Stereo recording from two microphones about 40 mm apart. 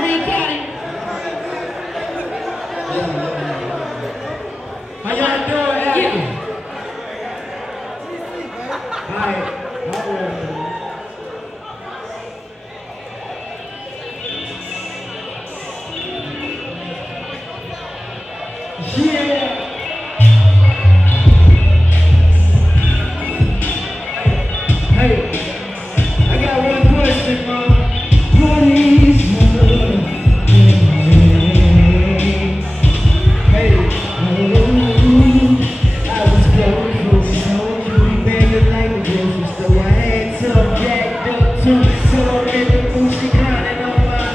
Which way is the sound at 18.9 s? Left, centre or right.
Centre.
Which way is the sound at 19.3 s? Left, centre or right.
Centre.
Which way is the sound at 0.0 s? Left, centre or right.
Left.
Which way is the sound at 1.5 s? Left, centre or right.
Centre.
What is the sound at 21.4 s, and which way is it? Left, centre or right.
Music, left.